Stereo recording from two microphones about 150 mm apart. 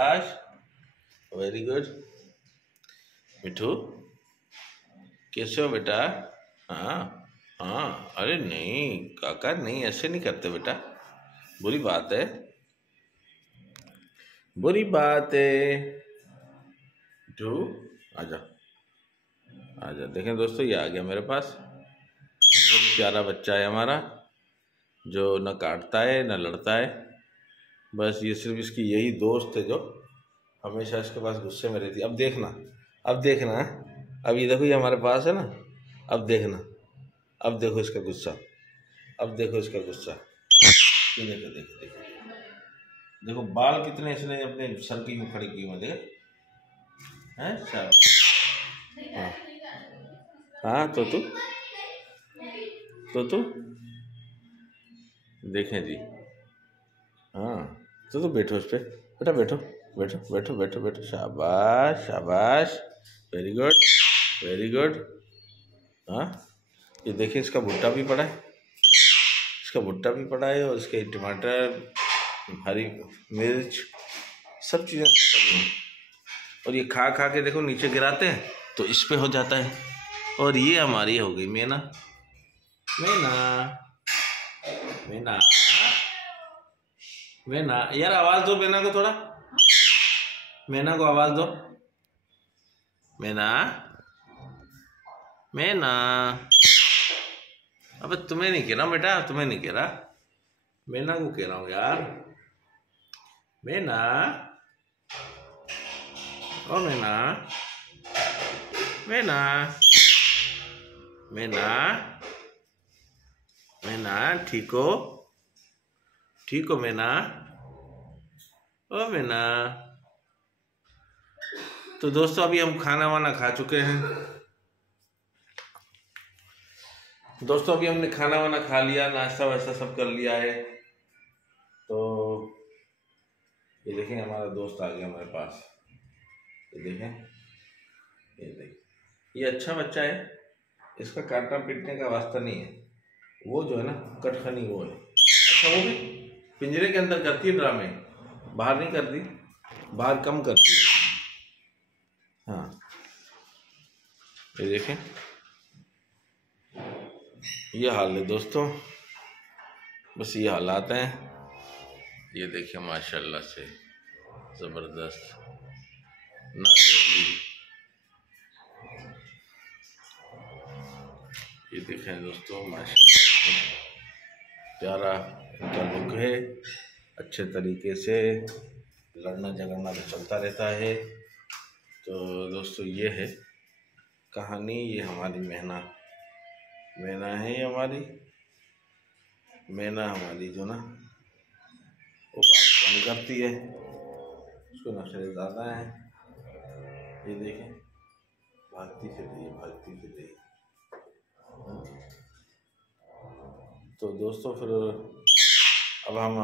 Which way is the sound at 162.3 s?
5° left (ahead or behind).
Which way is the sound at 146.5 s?
5° left (ahead or behind).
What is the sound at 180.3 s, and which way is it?
Speech, 5° right (ahead or behind).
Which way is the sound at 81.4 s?
25° right (ahead or behind).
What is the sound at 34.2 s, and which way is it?
Speech, centre (ahead or behind).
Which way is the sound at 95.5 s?
5° left (ahead or behind).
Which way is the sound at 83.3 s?
35° right (ahead or behind).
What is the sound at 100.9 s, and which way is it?
A man's voice, 20° right (ahead or behind).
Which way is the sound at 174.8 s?
10° left (ahead or behind).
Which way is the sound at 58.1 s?
20° right (ahead or behind).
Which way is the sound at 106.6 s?
25° right (ahead or behind).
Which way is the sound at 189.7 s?
5° left (ahead or behind).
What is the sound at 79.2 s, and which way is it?
Speech, 40° left (ahead or behind).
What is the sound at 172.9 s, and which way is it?
Speech, 50° left (ahead or behind).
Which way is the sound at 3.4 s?
5° right (ahead or behind).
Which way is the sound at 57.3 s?
10° right (ahead or behind).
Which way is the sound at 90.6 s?
25° right (ahead or behind).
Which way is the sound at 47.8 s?
20° right (ahead or behind).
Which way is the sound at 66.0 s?
5° left (ahead or behind).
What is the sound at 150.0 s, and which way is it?
Speech, 30° right (ahead or behind).